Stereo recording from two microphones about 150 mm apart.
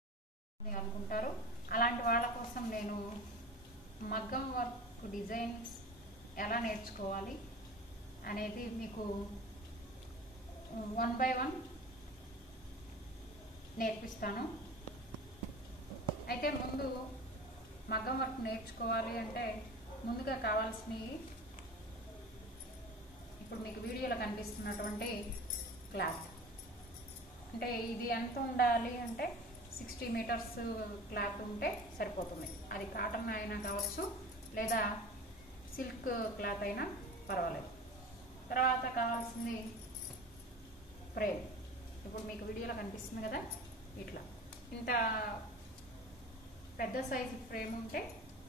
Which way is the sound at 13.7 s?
70° left (ahead or behind).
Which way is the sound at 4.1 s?
70° left (ahead or behind).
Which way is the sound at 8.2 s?
70° left (ahead or behind).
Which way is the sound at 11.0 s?
70° left (ahead or behind).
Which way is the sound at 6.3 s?
70° left (ahead or behind).